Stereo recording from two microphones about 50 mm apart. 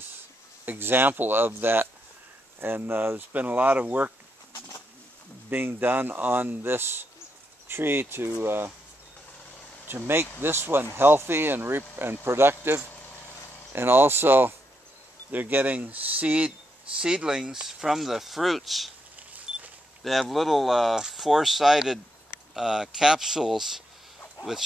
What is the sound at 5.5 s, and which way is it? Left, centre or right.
Speech, right.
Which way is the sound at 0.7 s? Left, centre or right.
Right.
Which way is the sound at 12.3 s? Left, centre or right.
Right.